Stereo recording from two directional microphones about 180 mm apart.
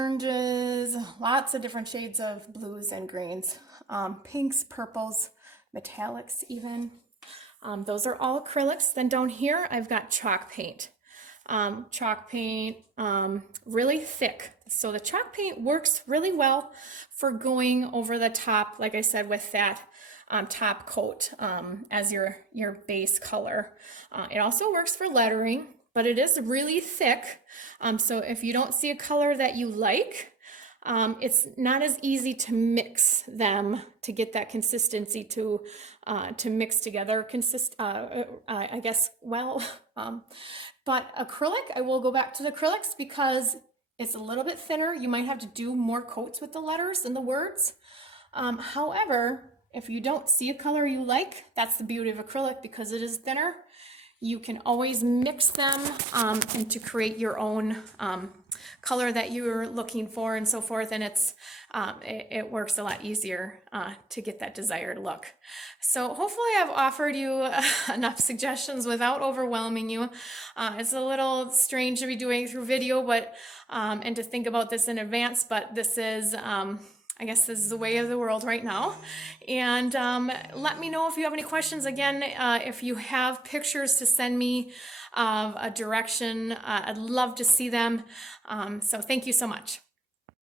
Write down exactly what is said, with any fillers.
oranges, lots of different shades of blues and greens, um, pinks, purples, metallics even. Um, those are all acrylics. Then down here, I've got chalk paint. Um, chalk paint, um, really thick. So the chalk paint works really well for going over the top, like I said, with that um, top coat um, as your, your base color. Uh, it also works for lettering, but it is really thick. Um, so if you don't see a color that you like, um, it's not as easy to mix them to get that consistency to uh, to mix together, consist, uh, uh, I guess, well. Um, but acrylic, I will go back to the acrylics because it's a little bit thinner. You might have to do more coats with the letters and the words. Um, however, if you don't see a color you like, that's the beauty of acrylic because it is thinner. You can always mix them um, and to create your own um, color that you're looking for and so forth. And it's um, it, it works a lot easier uh, to get that desired look. So hopefully I've offered you uh, enough suggestions without overwhelming you. Uh, it's a little strange to be doing through video, but um, and to think about this in advance, but this is um, I guess this is the way of the world right now. And um, let me know if you have any questions. Again, uh, if you have pictures to send me of a direction, uh, I'd love to see them. Um, so thank you so much.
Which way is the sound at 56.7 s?
Centre (ahead or behind).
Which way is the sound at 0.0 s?
25° right (ahead or behind).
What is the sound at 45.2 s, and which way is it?
A woman's voice, 30° right (ahead or behind).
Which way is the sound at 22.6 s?
50° right (ahead or behind).